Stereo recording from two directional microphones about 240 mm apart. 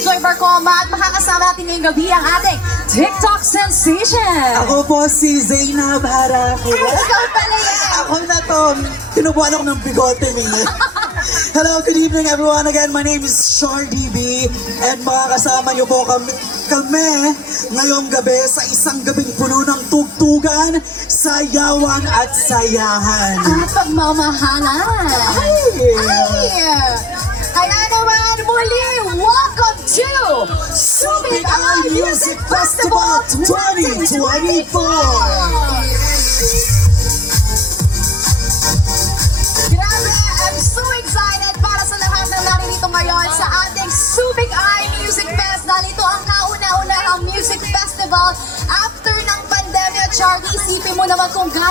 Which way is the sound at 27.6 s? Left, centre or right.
Centre.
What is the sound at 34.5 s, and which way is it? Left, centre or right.
Music, centre.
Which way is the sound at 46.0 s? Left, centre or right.
Centre.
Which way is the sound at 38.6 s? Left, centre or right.
Centre.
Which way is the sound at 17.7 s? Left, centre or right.
Centre.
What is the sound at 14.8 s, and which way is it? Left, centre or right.
A woman's voice, centre.